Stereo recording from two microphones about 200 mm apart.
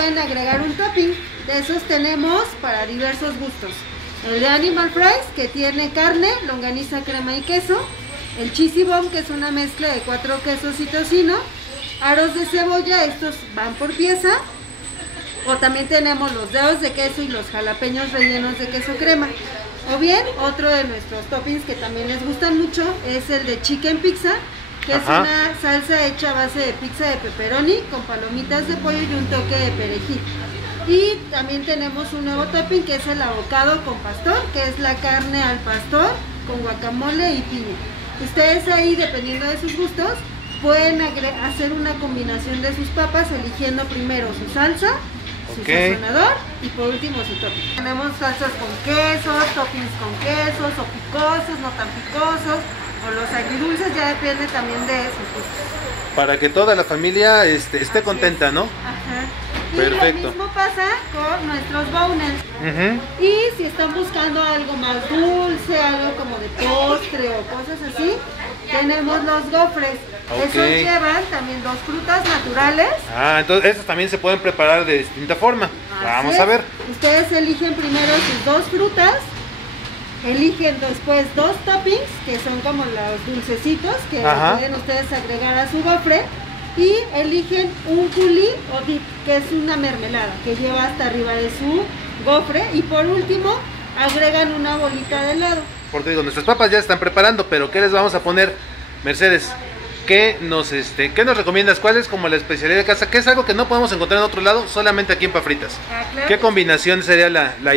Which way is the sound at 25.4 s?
30° right (ahead or behind).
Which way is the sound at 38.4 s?
25° right (ahead or behind).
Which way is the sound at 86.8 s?
25° right (ahead or behind).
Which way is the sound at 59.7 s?
20° left (ahead or behind).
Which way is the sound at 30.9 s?
25° right (ahead or behind).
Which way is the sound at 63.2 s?
30° right (ahead or behind).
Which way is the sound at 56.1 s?
25° left (ahead or behind).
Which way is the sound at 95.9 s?
10° left (ahead or behind).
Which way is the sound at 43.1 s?
25° right (ahead or behind).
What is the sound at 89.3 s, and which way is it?
A woman's voice, 30° right (ahead or behind).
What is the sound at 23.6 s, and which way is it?
A woman's voice, 30° right (ahead or behind).